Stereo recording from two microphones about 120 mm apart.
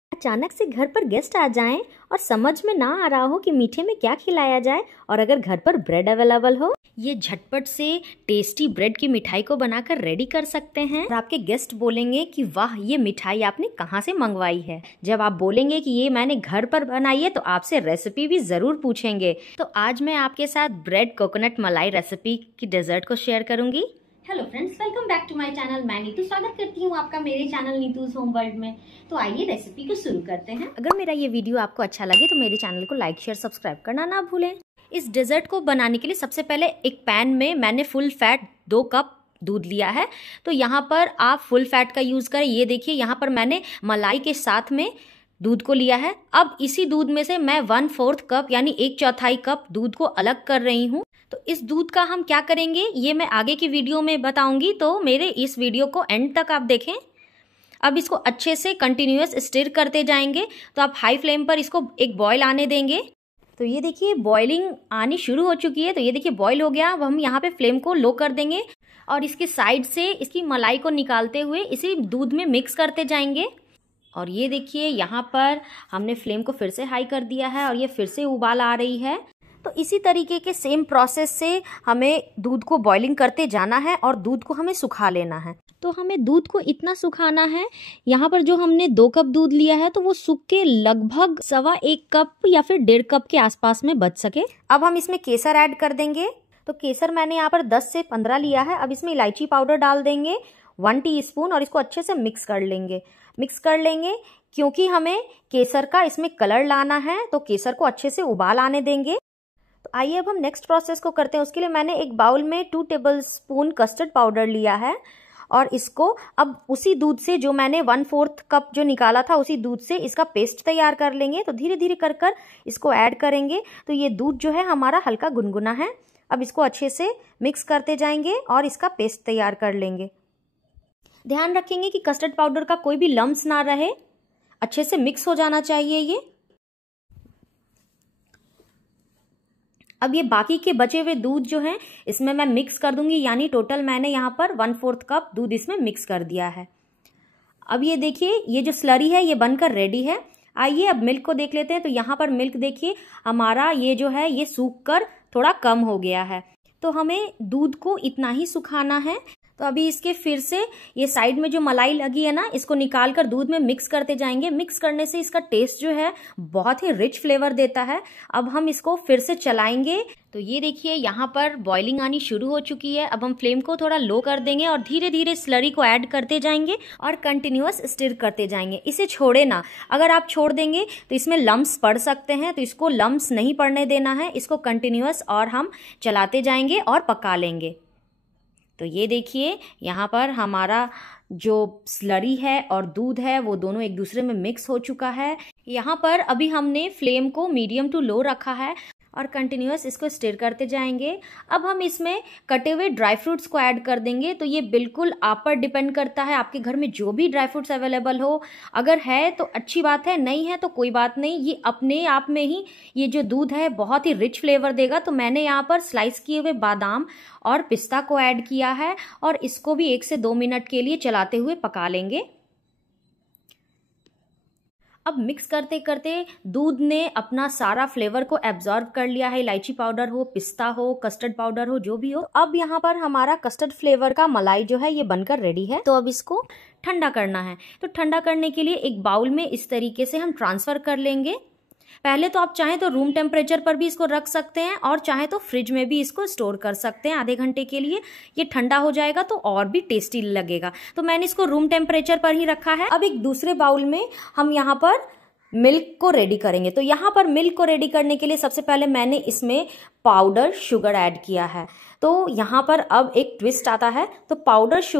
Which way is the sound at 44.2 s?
Centre (ahead or behind).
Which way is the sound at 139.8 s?
20° left (ahead or behind).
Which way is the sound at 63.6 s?
20° left (ahead or behind).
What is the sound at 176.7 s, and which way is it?
A woman's voice, 15° left (ahead or behind).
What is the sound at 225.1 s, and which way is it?
A woman's voice, 10° left (ahead or behind).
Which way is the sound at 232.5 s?
20° left (ahead or behind).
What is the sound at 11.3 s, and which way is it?
A woman's voice, 15° left (ahead or behind).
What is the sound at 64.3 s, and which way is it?
A woman's voice, 10° left (ahead or behind).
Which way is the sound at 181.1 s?
Centre (ahead or behind).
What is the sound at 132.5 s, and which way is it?
A woman's voice, 10° left (ahead or behind).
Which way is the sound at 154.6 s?
15° left (ahead or behind).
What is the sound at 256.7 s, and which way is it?
A woman's voice, 10° left (ahead or behind).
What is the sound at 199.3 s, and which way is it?
A woman's voice, 10° left (ahead or behind).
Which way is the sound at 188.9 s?
Centre (ahead or behind).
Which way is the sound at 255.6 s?
30° left (ahead or behind).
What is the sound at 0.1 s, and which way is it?
Speech, 30° left (ahead or behind).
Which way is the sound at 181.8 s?
15° left (ahead or behind).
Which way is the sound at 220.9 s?
Centre (ahead or behind).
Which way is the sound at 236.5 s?
10° left (ahead or behind).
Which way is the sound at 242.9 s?
Centre (ahead or behind).